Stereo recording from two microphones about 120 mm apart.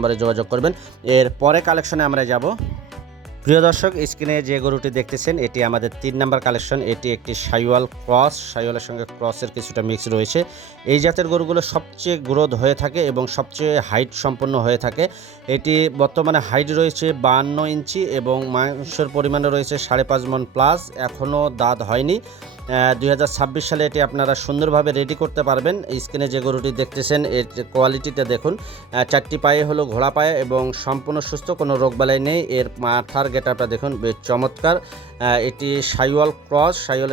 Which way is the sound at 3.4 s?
90° right.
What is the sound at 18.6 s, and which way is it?
Speech, 70° right (ahead or behind).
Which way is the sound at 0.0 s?
55° right (ahead or behind).